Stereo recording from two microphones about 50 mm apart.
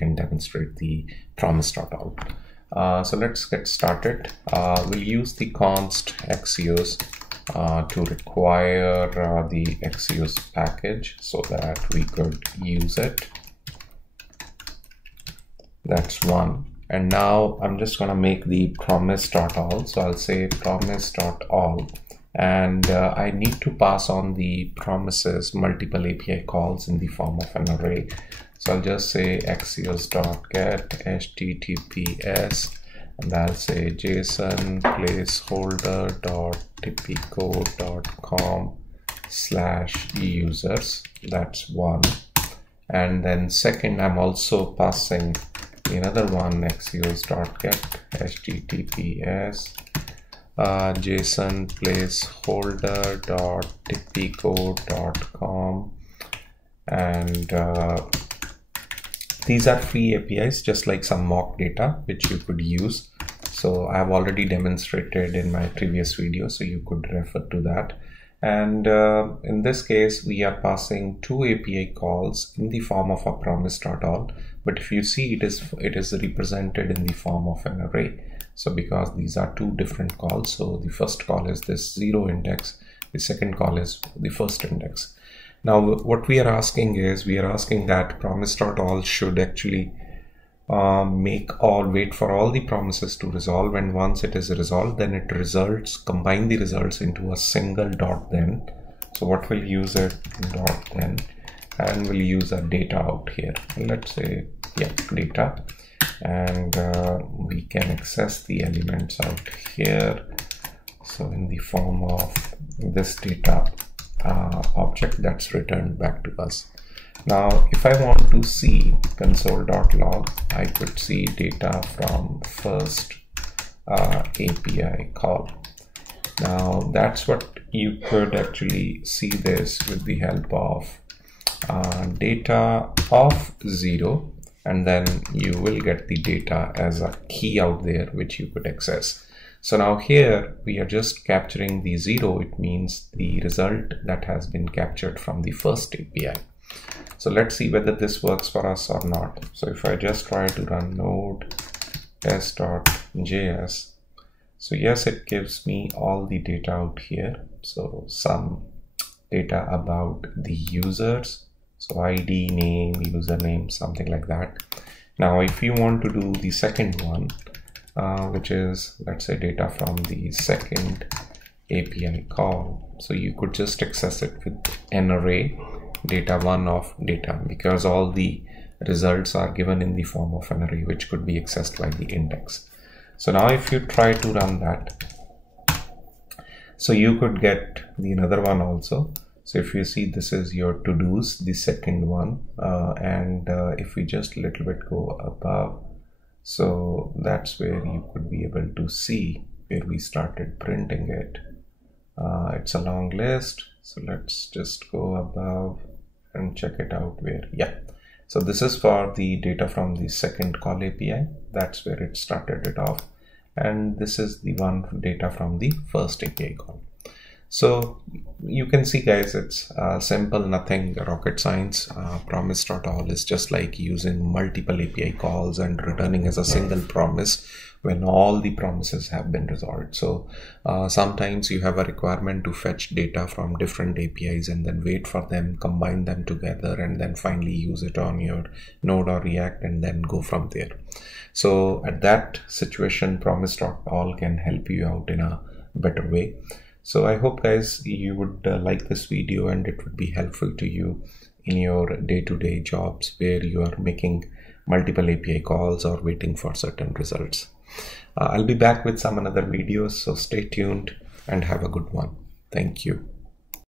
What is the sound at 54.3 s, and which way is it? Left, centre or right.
Beatboxing, left.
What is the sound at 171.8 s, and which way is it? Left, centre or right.
Speech, left.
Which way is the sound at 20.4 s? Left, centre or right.
Left.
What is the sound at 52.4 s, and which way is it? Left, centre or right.
Beatboxing, left.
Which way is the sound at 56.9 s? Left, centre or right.
Left.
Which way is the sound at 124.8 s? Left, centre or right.
Left.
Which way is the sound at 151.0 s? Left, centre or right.
Centre.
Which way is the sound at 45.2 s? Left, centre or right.
Left.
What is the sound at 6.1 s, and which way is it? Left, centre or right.
Speech, left.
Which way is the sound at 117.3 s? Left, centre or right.
Left.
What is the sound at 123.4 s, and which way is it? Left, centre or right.
Speech, left.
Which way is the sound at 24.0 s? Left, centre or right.
Centre.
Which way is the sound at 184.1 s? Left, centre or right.
Left.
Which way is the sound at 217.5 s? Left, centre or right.
Centre.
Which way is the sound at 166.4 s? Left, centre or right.
Centre.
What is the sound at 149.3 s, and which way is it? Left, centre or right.
Speech, left.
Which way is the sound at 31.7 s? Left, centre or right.
Left.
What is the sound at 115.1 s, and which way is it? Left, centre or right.
Speech, centre.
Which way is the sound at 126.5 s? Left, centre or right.
Left.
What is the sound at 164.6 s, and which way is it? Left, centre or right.
Computer keyboard, left.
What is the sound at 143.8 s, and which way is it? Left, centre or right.
Speech, centre.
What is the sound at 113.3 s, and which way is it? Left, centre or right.
Speech, left.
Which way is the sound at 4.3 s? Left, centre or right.
Left.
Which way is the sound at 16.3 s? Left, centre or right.
Centre.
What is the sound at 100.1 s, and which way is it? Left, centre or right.
Speech, left.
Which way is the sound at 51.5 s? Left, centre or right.
Left.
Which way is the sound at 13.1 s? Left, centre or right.
Left.